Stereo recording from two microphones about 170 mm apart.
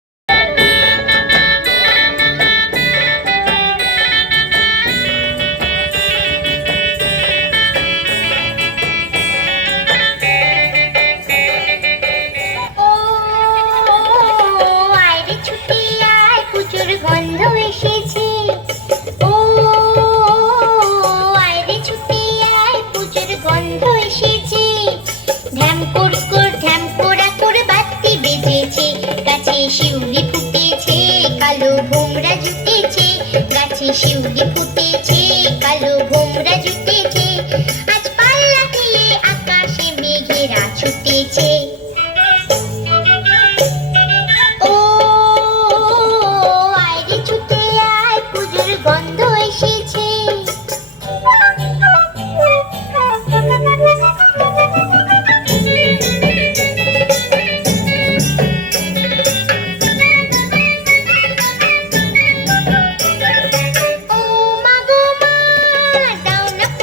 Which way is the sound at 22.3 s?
35° right (ahead or behind).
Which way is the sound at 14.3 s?
80° right.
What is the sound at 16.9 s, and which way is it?
Music, 40° right (ahead or behind).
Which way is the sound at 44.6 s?
35° right (ahead or behind).